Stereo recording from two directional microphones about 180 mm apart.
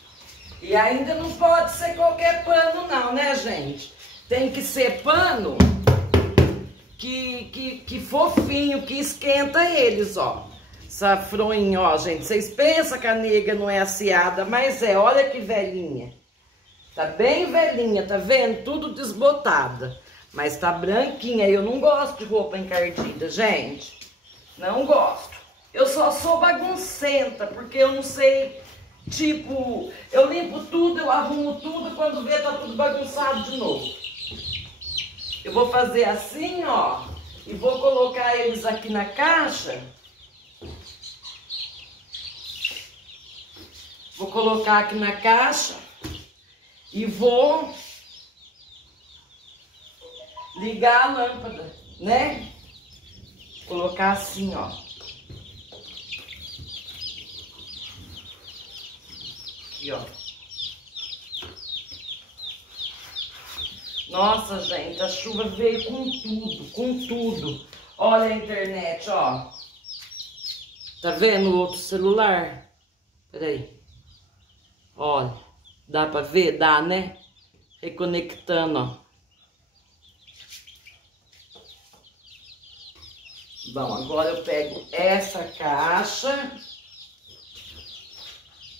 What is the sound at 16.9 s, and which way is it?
Speech, 20° right (ahead or behind).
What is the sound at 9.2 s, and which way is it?
Speech, 15° right (ahead or behind).